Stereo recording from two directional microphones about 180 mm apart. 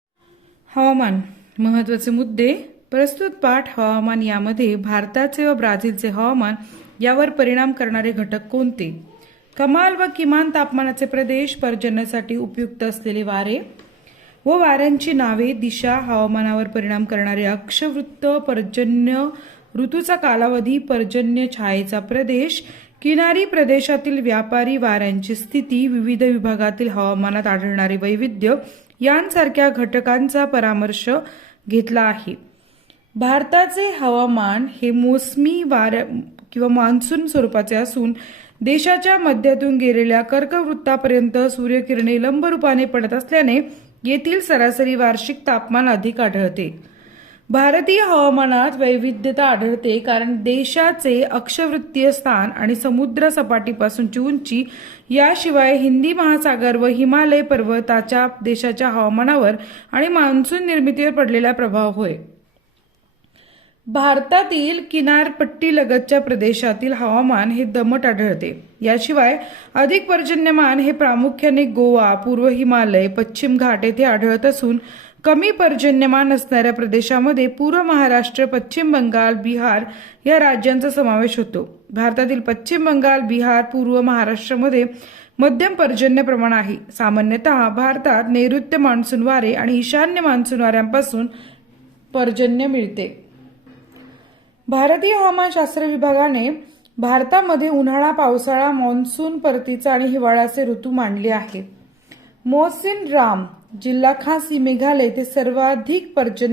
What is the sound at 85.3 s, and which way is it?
A woman's voice, 45° right (ahead or behind).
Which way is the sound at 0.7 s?
45° right (ahead or behind).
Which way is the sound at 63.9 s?
30° right (ahead or behind).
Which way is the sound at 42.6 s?
45° right (ahead or behind).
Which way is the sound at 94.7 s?
30° right (ahead or behind).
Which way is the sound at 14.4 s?
45° right (ahead or behind).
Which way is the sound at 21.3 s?
35° right (ahead or behind).